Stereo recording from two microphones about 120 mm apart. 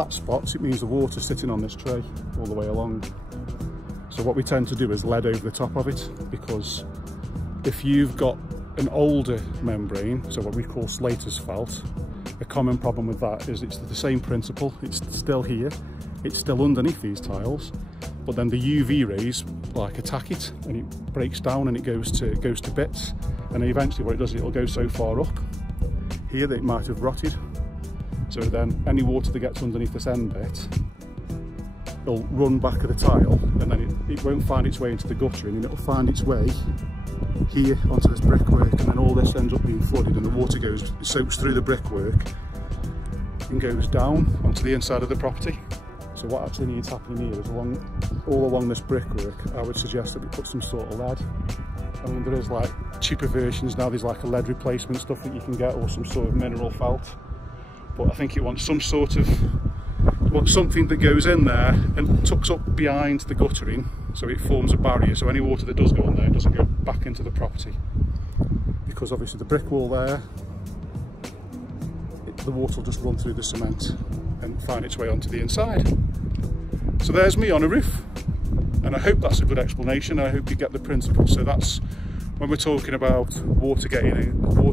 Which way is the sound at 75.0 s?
Centre (ahead or behind).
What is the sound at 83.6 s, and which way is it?
Speech, 15° left (ahead or behind).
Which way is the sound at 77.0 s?
5° right (ahead or behind).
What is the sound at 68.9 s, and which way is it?
Speech, 20° right (ahead or behind).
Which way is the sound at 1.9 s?
Centre (ahead or behind).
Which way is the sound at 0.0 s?
25° right (ahead or behind).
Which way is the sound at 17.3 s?
Centre (ahead or behind).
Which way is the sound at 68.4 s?
20° right (ahead or behind).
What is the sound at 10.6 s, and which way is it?
Speech, 20° left (ahead or behind).